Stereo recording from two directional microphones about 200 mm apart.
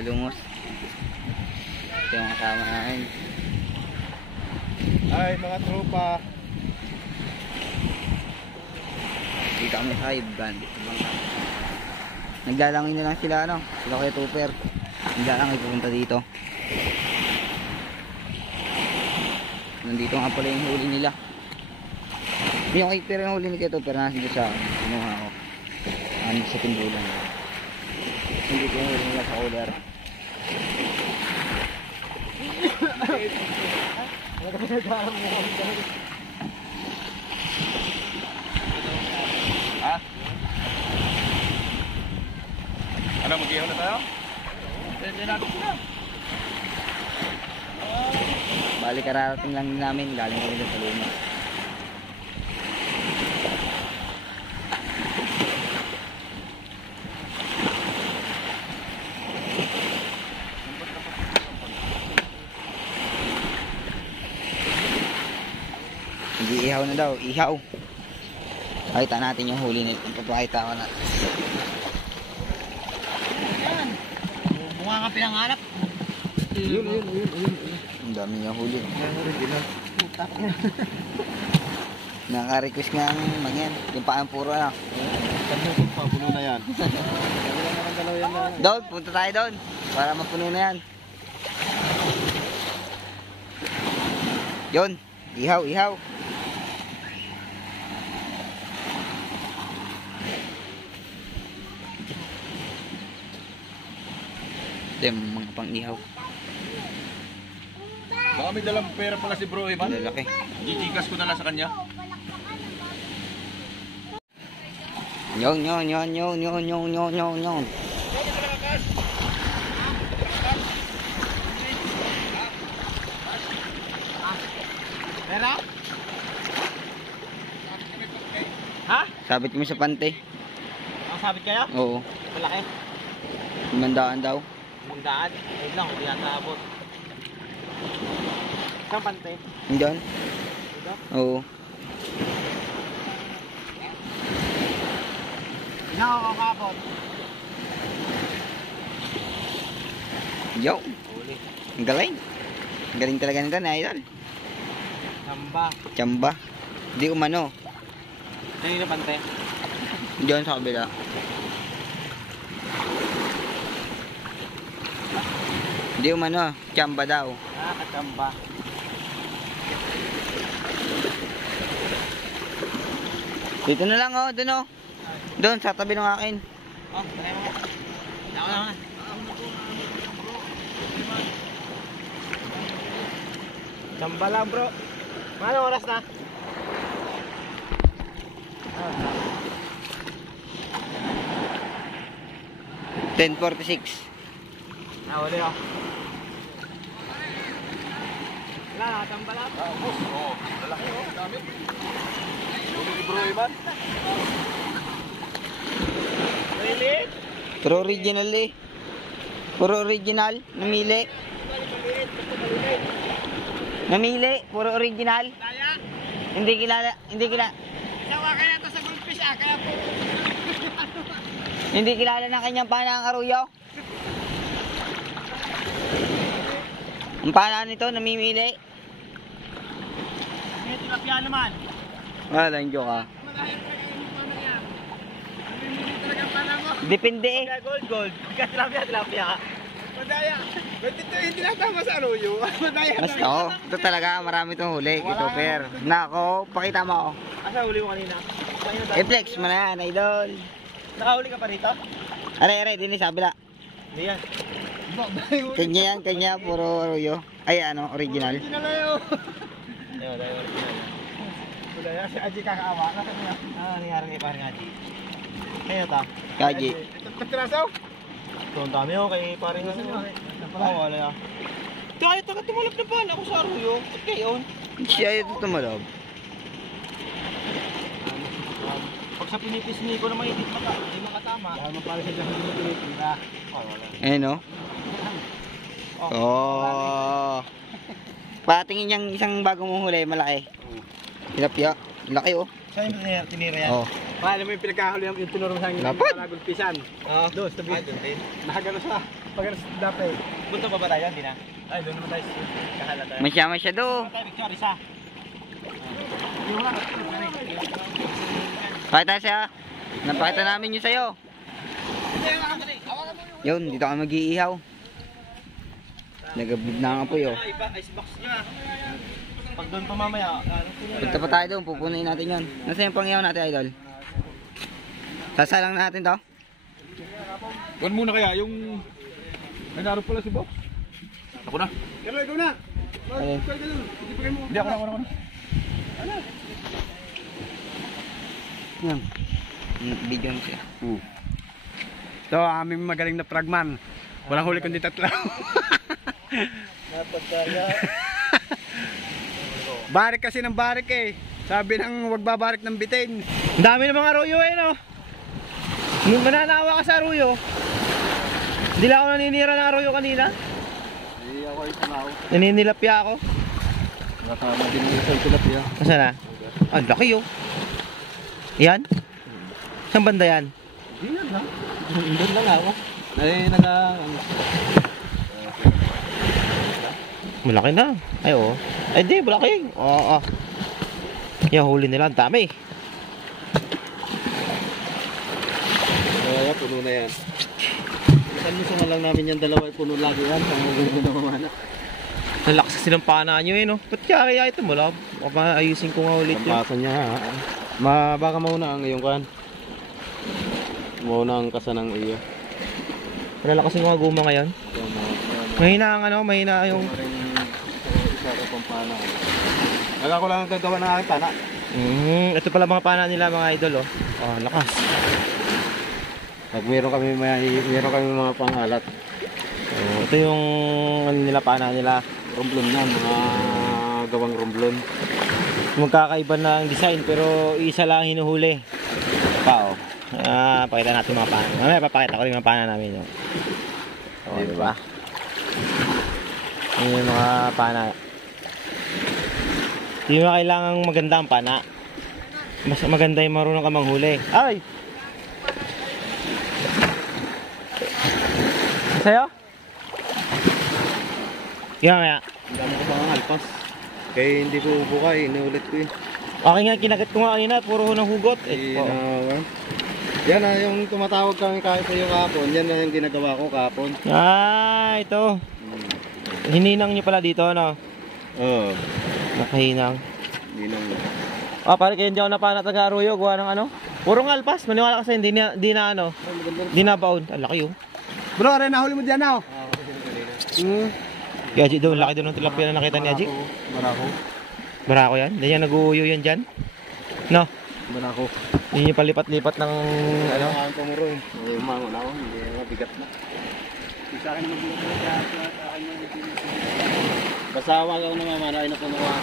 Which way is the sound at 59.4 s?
35° right (ahead or behind).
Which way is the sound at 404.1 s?
55° right (ahead or behind).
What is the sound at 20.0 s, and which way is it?
Speech, 20° right (ahead or behind).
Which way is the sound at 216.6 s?
15° right (ahead or behind).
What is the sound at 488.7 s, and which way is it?
A man's voice, 40° right (ahead or behind).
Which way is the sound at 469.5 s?
35° right (ahead or behind).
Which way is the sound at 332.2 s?
30° right (ahead or behind).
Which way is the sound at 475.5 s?
25° right (ahead or behind).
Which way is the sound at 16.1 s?
45° right (ahead or behind).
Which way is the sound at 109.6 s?
Centre (ahead or behind).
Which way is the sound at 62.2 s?
55° left (ahead or behind).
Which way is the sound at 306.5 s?
Centre (ahead or behind).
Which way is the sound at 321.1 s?
20° right (ahead or behind).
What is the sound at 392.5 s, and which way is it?
Speech, 50° right (ahead or behind).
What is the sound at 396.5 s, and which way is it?
Speech, 10° right (ahead or behind).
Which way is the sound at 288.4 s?
15° right (ahead or behind).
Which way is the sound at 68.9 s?
20° right (ahead or behind).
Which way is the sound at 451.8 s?
40° right (ahead or behind).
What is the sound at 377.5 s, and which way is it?
Speech, 50° right (ahead or behind).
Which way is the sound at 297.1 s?
60° right (ahead or behind).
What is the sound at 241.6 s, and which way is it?
Speech, 60° right (ahead or behind).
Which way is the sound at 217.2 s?
30° right (ahead or behind).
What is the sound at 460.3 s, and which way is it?
Speech, 50° right (ahead or behind).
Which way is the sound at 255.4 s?
30° right (ahead or behind).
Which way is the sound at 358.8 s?
50° right (ahead or behind).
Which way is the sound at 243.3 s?
10° right (ahead or behind).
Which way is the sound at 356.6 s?
50° right (ahead or behind).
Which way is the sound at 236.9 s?
35° right (ahead or behind).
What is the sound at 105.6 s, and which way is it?
Speech, 5° right (ahead or behind).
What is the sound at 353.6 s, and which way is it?
Speech, 50° right (ahead or behind).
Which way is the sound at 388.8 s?
40° left (ahead or behind).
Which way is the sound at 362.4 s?
45° right (ahead or behind).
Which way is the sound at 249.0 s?
25° right (ahead or behind).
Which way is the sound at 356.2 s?
45° right (ahead or behind).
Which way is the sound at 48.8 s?
5° left (ahead or behind).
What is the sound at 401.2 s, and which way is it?
Speech, centre (ahead or behind).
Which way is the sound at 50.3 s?
35° right (ahead or behind).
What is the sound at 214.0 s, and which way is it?
Speech, 15° right (ahead or behind).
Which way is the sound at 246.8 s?
25° right (ahead or behind).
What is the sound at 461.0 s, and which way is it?
Speech, 35° right (ahead or behind).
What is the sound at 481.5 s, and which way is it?
A man's voice, 35° right (ahead or behind).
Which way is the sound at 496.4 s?
40° right (ahead or behind).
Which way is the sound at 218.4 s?
45° right (ahead or behind).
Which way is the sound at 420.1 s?
30° right (ahead or behind).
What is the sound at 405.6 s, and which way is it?
Speech, 60° right (ahead or behind).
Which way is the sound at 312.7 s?
20° right (ahead or behind).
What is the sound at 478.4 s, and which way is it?
A man's voice, 15° left (ahead or behind).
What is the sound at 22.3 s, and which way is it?
Speech, 35° right (ahead or behind).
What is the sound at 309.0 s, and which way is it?
Speech, 10° right (ahead or behind).